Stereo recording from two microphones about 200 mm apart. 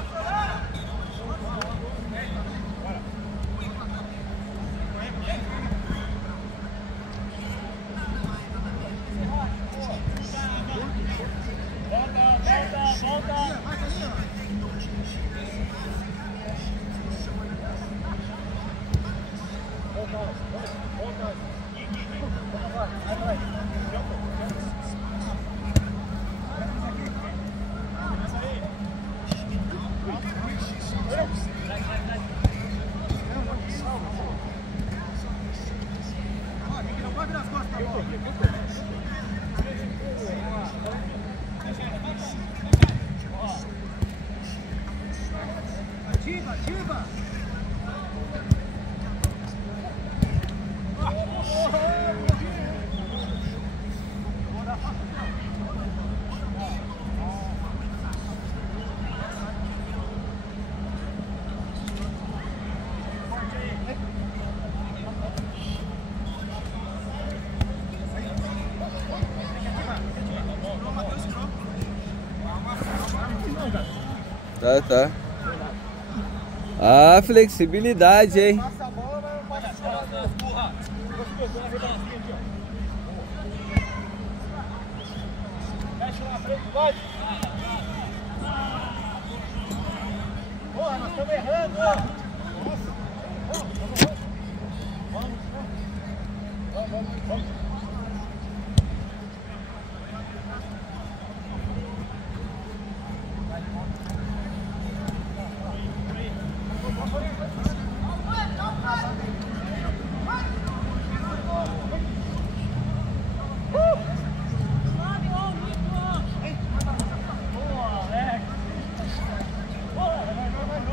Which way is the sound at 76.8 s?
45° right (ahead or behind).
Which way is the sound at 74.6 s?
15° left (ahead or behind).